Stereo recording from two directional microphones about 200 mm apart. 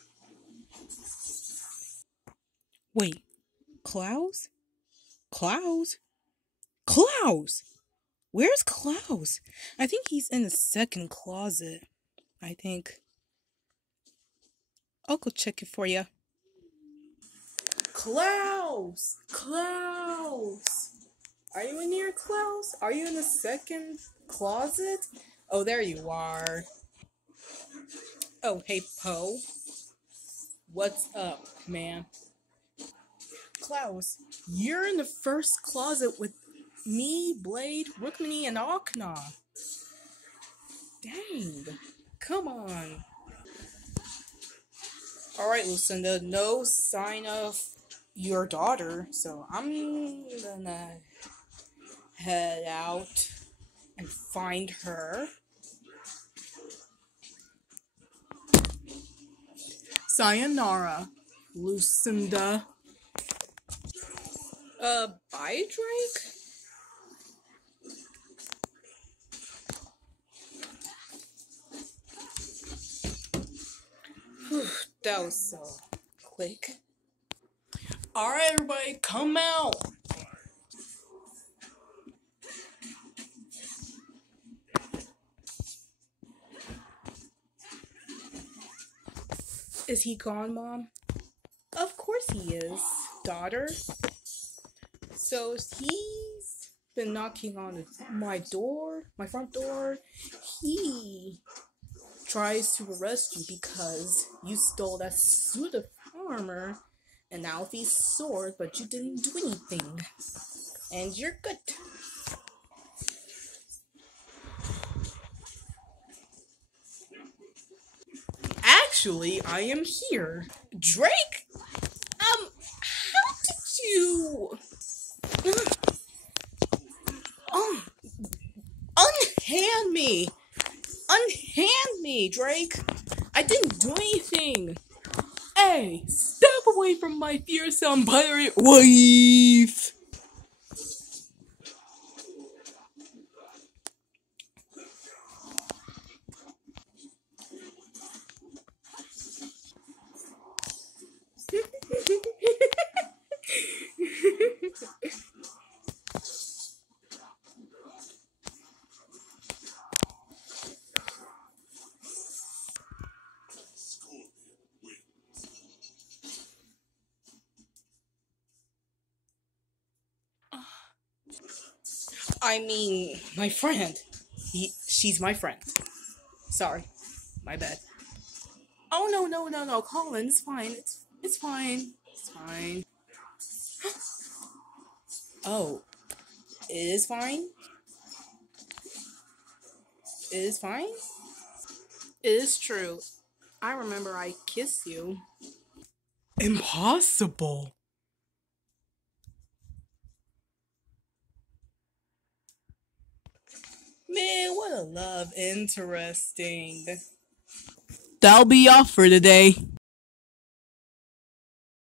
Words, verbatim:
Wait, Klaus? Klaus? Klaus! Where's Klaus? I think he's in the second closet. I think. I'll go check it for you. Klaus! Klaus! Are you in here, Klaus? Are you in the second closet? Oh, there you are. Oh, hey, Poe. What's up, man? Klaus, you're in the first closet with me, Blade, Rookmany, and Okna. Dang. Come on. Alright, Lucinda, no sign of your daughter, so I'm gonna head out and find her. Sayonara, Lucinda. Uh, bye, Drake? Whew, that was so quick. Alright, everybody, come out! Is he gone, Mom? Of course he is, daughter. So he's been knocking on my door, my front door. He tries to arrest you because you stole that suit of armor and Alfie's sword, but you didn't do anything. And you're good. Actually, I am here. Drake? Um, how did you... Oh, unhand me! Unhand me, Drake! I didn't do anything! Hey, step away from my fearsome pirate wife! I mean, my friend. He, she's my friend. Sorry. My bad. Oh, no, no, no, no, Colin, it's fine. It's, it's fine. It's fine. Oh. It is fine? It is fine? It is true. I remember I kissed you. Impossible. Man, what a love. Interesting. That'll be all for today.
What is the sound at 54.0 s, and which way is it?
A woman's voice, centre (ahead or behind).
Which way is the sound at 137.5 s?
5° right (ahead or behind).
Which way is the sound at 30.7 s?
5° right (ahead or behind).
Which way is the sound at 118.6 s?
5° right (ahead or behind).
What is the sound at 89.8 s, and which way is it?
Speech, 5° right (ahead or behind).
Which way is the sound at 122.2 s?
15° right (ahead or behind).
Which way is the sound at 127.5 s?
10° right (ahead or behind).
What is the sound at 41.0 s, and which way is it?
Speech, 5° right (ahead or behind).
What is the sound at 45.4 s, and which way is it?
Speech, 10° right (ahead or behind).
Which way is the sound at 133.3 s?
Centre (ahead or behind).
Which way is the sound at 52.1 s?
5° right (ahead or behind).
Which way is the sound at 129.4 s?
Centre (ahead or behind).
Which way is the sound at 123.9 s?
Centre (ahead or behind).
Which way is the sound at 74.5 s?
Centre (ahead or behind).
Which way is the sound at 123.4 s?
15° right (ahead or behind).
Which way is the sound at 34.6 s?
Centre (ahead or behind).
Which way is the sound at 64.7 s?
5° right (ahead or behind).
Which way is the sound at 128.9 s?
10° right (ahead or behind).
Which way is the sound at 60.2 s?
10° right (ahead or behind).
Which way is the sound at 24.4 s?
10° right (ahead or behind).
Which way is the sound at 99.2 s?
10° right (ahead or behind).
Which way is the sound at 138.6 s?
15° left (ahead or behind).